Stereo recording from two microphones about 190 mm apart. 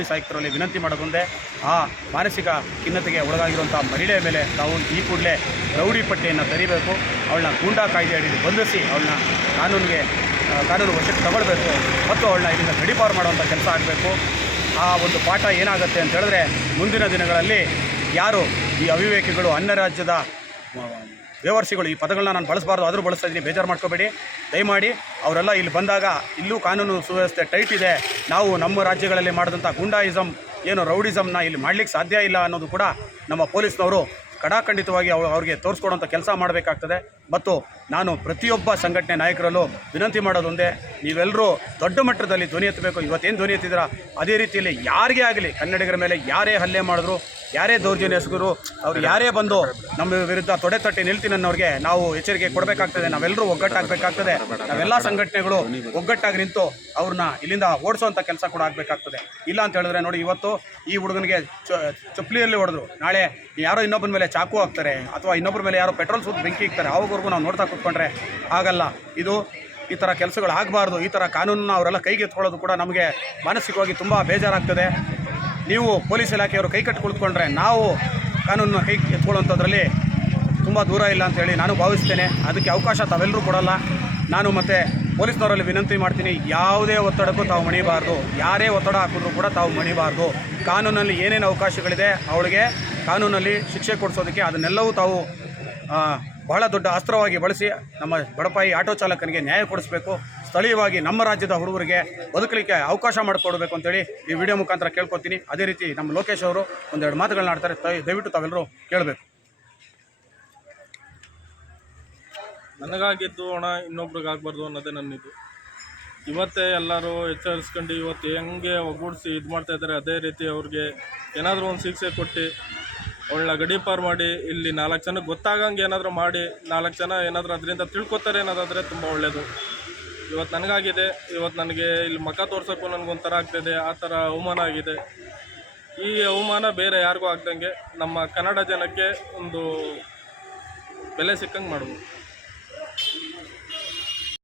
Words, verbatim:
ಆಯುಕ್ತರಲ್ಲಿ ವಿನಂತಿ ಮಾಡೋದೊಂದೇ, ಆ ಮಾನಸಿಕ ಖಿನ್ನತೆಗೆ ಒಳಗಾಗಿರುವಂಥ ಮಹಿಳೆಯ ಮೇಲೆ ತಾವು ಈ ಕೂಡಲೇ ರೌಡಿ ಪಟ್ಟಿಯನ್ನು ತೆರೀಬೇಕು, ಅವಳನ್ನ ಗೂಂಡಾ ಕಾಯ್ದೆ ಅಡಿಯಲ್ಲಿ ಬಂಧಿಸಿ ಅವಳನ್ನ ಕಾನೂನಿಗೆ ಕಾನೂನು ವಶಕ್ಕೆ ತಗೊಳ್ಬೇಕು ಮತ್ತು ಅವಳನ್ನ ಇಲ್ಲಿಂದ ಗಡೀಪಾರು ಮಾಡುವಂಥ ಕೆಲಸ ಆಗಬೇಕು. ಆ ಒಂದು ಪಾಠ ಏನಾಗುತ್ತೆ ಅಂತ ಹೇಳಿದ್ರೆ, ಮುಂದಿನ ದಿನಗಳಲ್ಲಿ ಯಾರು ಈ ಅವಿವೇಕಿಗಳು ಅನ್ಯ ರಾಜ್ಯದ ಬೇವರ್ಸಿಗಳು, ಈ ಪದಗಳನ್ನ ನಾನು ಬಳಸಬಾರ್ದು ಆದರೂ ಬಳಸ್ತಾ ಇದ್ದೀನಿ, ಬೇಜಾರು ಮಾಡ್ಕೋಬೇಡಿ ದಯಮಾಡಿ. ಅವರೆಲ್ಲ ಇಲ್ಲಿ ಬಂದಾಗ ಇಲ್ಲೂ ಕಾನೂನು ಸುವ್ಯವಸ್ಥೆ ಟೈಟ್ ಇದೆ, ನಾವು ನಮ್ಮ ರಾಜ್ಯಗಳಲ್ಲಿ ಮಾಡಿದಂಥ ಗೂಂಡಾಯಿಸಮ್ ಏನು ರೌಡಿಸಮ್ನ ಇಲ್ಲಿ ಮಾಡಲಿಕ್ಕೆ ಸಾಧ್ಯ ಇಲ್ಲ ಅನ್ನೋದು ಕೂಡ ನಮ್ಮ ಪೊಲೀಸ್ನವರು ಕಡಾಖಂಡಿತವಾಗಿ ಅವ ಅವ್ರಿಗೆ ತೋರಿಸ್ಕೊಡೋಂಥ ಕೆಲಸ ಮಾಡಬೇಕಾಗ್ತದೆ. ಮತ್ತು ನಾನು ಪ್ರತಿಯೊಬ್ಬ ಸಂಘಟನೆ ನಾಯಕರಲ್ಲೂ ವಿನಂತಿ ಮಾಡೋದೊಂದೇ, ನೀವೆಲ್ಲರೂ ದೊಡ್ಡ ಮಟ್ಟದಲ್ಲಿ ಧ್ವನಿ ಎತ್ತಬೇಕು. ಇವತ್ತೇನು ಧ್ವನಿ ಎತ್ತಿದ್ದೀರಾ ಅದೇ ರೀತಿಯಲ್ಲಿ ಯಾರಿಗೇ ಆಗಲಿ ಕನ್ನಡಿಗರ ಮೇಲೆ ಯಾರೇ ಹಲ್ಲೆ ಮಾಡಿದ್ರು, ಯಾರೇ ದೌರ್ಜನ್ಯ ಎಸಗಿದ್ರು, ಅವ್ರು ಯಾರೇ ಬಂದು ನಮ್ಮ ವಿರುದ್ಧ ತೊಡೆ ತಟ್ಟಿ ನಿಲ್ತೀನಿ ಅನ್ನೋರಿಗೆ ನಾವು ಎಚ್ಚರಿಕೆ ಕೊಡಬೇಕಾಗ್ತದೆ. ನಾವೆಲ್ಲರೂ ಒಗ್ಗಟ್ಟಾಗಬೇಕಾಗ್ತದೆ. ನಾವೆಲ್ಲ ಸಂಘಟನೆಗಳು ಒಗ್ಗಟ್ಟಾಗಿ ನಿಂತು ಅವ್ರನ್ನ ಇಲ್ಲಿಂದ ಓಡಿಸೋವಂಥ ಕೆಲಸ ಕೂಡ ಆಗಬೇಕಾಗ್ತದೆ. ಇಲ್ಲ ಅಂತ ಹೇಳಿದ್ರೆ ನೋಡಿ, ಇವತ್ತು ಈ ಹುಡುಗನಿಗೆ ಚಪ್ಪಲಿಯಲ್ಲಿ ಹೊಡೆದ್ರು, ನಾಳೆ ಯಾರೋ ಇನ್ನೊಬ್ಬರ ಮೇಲೆ ಚಾಕು ಹಾಕ್ತಾರೆ ಅಥವಾ ಇನ್ನೊಬ್ಬರ ಮೇಲೆ ಯಾರೋ ಪೆಟ್ರೋಲ್ ಸುತ್ತ ಬೆಂಕಿ ಇಕ್ತಾರೆ, ಆವಾಗವರೆಗೂ ನಾವು ನೋಡ್ತಾ ಕೂತ್ಕೊಂಡ್ರೆ ಆಗಲ್ಲ. ಇದು ಈ ಥರ ಕೆಲಸಗಳು ಆಗಬಾರ್ದು. ಈ ಥರ ಕಾನೂನನ್ನ ಅವರೆಲ್ಲ ಕೈಗೆ ಎತ್ಕೊಳ್ಳೋದು ಕೂಡ ನಮಗೆ ಮಾನಸಿಕವಾಗಿ ತುಂಬ ಬೇಜಾರಾಗ್ತದೆ. ನೀವು ಪೊಲೀಸ್ ಇಲಾಖೆಯವರು ಕೈ ಕಟ್ಟಿ ಕುಳಿತುಕೊಂಡ್ರೆ ನಾವು ಕಾನೂನನ್ನ ಕೈ ಎತ್ಕೊಳ್ಳೋಂಥದ್ರಲ್ಲಿ ತುಂಬ ದೂರ ಇಲ್ಲ ಅಂತೇಳಿ ನಾನು ಭಾವಿಸ್ತೇನೆ. ಅದಕ್ಕೆ ಅವಕಾಶ ತಾವೆಲ್ಲರೂ ಕೊಡಲ್ಲ. ನಾನು ಮತ್ತು ಪೊಲೀಸ್ನವರಲ್ಲಿ ವಿನಂತಿ ಮಾಡ್ತೀನಿ, ಯಾವುದೇ ಒತ್ತಡಕ್ಕೂ ತಾವು ಮಣಿಬಾರ್ದು. ಯಾರೇ ಒತ್ತಡ ಹಾಕಿದ್ರು ಕೂಡ ತಾವು ಮಣಿಬಾರ್ದು. ಕಾನೂನಲ್ಲಿ ಏನೇನು ಅವಕಾಶಗಳಿದೆ ಅವಳಿಗೆ ಕಾನೂನಲ್ಲಿ ಶಿಕ್ಷೆ ಕೊಡಿಸೋದಕ್ಕೆ ಅದನ್ನೆಲ್ಲವೂ ತಾವು ಬಹಳ ದೊಡ್ಡ ಅಸ್ತ್ರವಾಗಿ ಬಳಸಿ ನಮ್ಮ ಬಡಪಾಯಿ ಆಟೋ ಚಾಲಕನಿಗೆ ನ್ಯಾಯ ಕೊಡಿಸಬೇಕು. ಸ್ಥಳೀಯವಾಗಿ ನಮ್ಮ ರಾಜ್ಯದ ಹುಡುಗರಿಗೆ ಬದುಕಲಿಕ್ಕೆ ಅವಕಾಶ ಮಾಡಿಕೊಡ್ಬೇಕು ಅಂತೇಳಿ ಈ ವಿಡಿಯೋ ಮುಖಾಂತರ ಕೇಳ್ಕೊತೀನಿ. ಅದೇ ರೀತಿ ನಮ್ಮ ಲೋಕೇಶ್ ಅವರು ಒಂದೆರಡು ಮಾತುಗಳನ್ನ ಆಡ್ತಾರೆ, ದಯವಿಟ್ಟು ತಾವೆಲ್ಲರೂ ಕೇಳಬೇಕು. ನನಗಾಗಿದ್ದು ಹಣ ಇನ್ನೊಬ್ರಿಗಾಗಬಾರ್ದು ಅನ್ನೋದೇ ನನ್ನಿದು. ಇವತ್ತೇ ಎಲ್ಲರೂ ಎಚ್ಚರಿಸ್ಕೊಂಡು ಇವತ್ತು ಹೆಂಗೆ ಒಗ್ಗೂಡಿಸಿ ಇದು ಮಾಡ್ತಾಯಿದ್ದಾರೆ, ಅದೇ ರೀತಿ ಅವ್ರಿಗೆ ಏನಾದರೂ ಒಂದು ಶಿಕ್ಷೆ ಕೊಟ್ಟು ಅವಳನ್ನ ಗಡೀಪಾರು ಮಾಡಿ ಇಲ್ಲಿ ನಾಲ್ಕು ಜನಕ್ಕೆ ಗೊತ್ತಾಗಂಗೆ ಏನಾದರೂ ಮಾಡಿ ನಾಲ್ಕು ಜನ ಏನಾದರೂ ಅದರಿಂದ ತಿಳ್ಕೊತಾರೆ ಅನ್ನೋದಾದರೆ ತುಂಬ ಒಳ್ಳೆಯದು. ಇವತ್ತು ನನಗಾಗಿದೆ, ಇವತ್ತು ನನಗೆ ಇಲ್ಲಿ ಮುಖ ತೋರ್ಸೋಕ್ಕೂ ನನಗೊಂಥರ ಆಗ್ತಾಯಿದೆ, ಆ ಥರ ಅವಮಾನ ಆಗಿದೆ. ಈ ಅವಮಾನ ಬೇರೆ ಯಾರಿಗೂ ಆಗ್ದಂಗೆ ನಮ್ಮ ಕನ್ನಡ ಜನಕ್ಕೆ ಒಂದು ಬೆಲೆ ಸಿಕ್ಕಂಗೆ ಮಾಡ್ಬೋದು.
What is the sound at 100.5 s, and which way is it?
Speech, 5° left (ahead or behind).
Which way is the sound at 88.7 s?
10° left (ahead or behind).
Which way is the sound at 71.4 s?
10° right (ahead or behind).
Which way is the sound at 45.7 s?
Centre (ahead or behind).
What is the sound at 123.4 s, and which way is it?
Speech, 30° right (ahead or behind).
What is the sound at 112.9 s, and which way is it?
Speech, 30° right (ahead or behind).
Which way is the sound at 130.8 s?
30° right (ahead or behind).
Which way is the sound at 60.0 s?
Centre (ahead or behind).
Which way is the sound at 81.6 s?
15° left (ahead or behind).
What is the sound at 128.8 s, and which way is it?
A man's voice, 30° right (ahead or behind).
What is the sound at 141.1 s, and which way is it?
A man's voice, 30° right (ahead or behind).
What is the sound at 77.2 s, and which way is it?
A man's voice, centre (ahead or behind).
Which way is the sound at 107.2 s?
5° right (ahead or behind).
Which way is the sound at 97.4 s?
Centre (ahead or behind).